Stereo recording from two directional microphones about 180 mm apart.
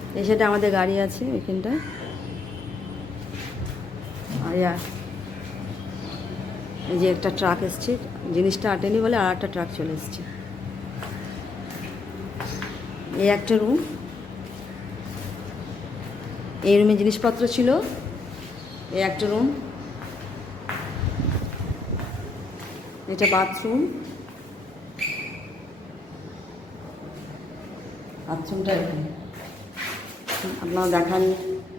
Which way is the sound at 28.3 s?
20° right (ahead or behind).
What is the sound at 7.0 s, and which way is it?
A woman's voice, 5° right (ahead or behind).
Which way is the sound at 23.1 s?
20° left (ahead or behind).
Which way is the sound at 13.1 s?
5° left (ahead or behind).